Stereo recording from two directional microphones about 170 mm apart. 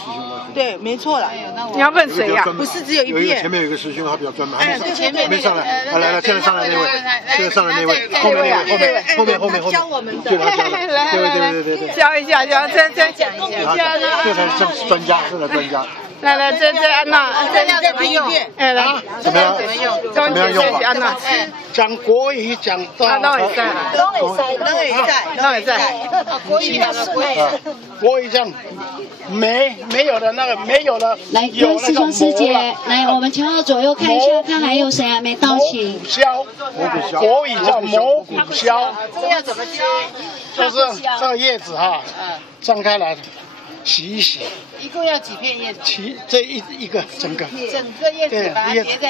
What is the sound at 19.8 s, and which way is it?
Speech, centre (ahead or behind).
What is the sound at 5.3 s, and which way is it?
Speech, 45° right (ahead or behind).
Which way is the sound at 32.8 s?
Centre (ahead or behind).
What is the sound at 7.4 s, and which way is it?
Speech, 30° right (ahead or behind).